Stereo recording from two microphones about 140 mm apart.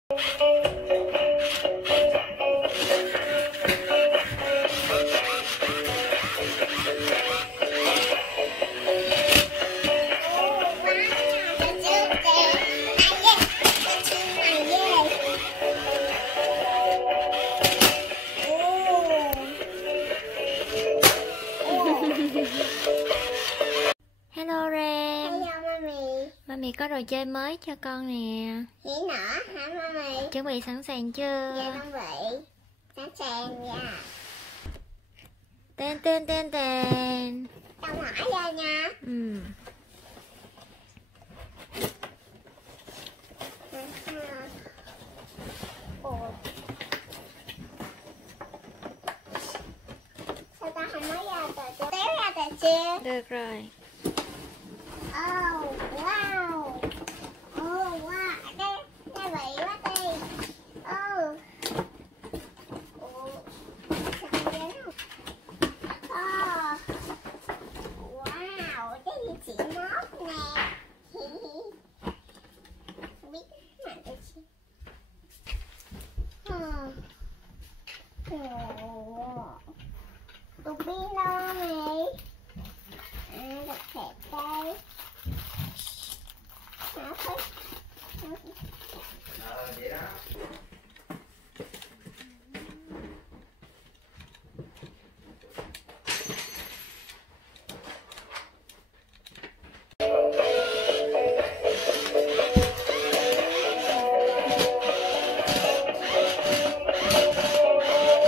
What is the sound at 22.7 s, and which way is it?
Music, 15° right (ahead or behind).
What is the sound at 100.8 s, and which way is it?
Music, 15° right (ahead or behind).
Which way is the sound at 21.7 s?
15° right (ahead or behind).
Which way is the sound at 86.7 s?
Centre (ahead or behind).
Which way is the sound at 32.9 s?
10° right (ahead or behind).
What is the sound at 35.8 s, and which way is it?
Speech, 20° right (ahead or behind).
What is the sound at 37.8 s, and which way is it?
Speech, 10° right (ahead or behind).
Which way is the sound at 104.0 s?
20° right (ahead or behind).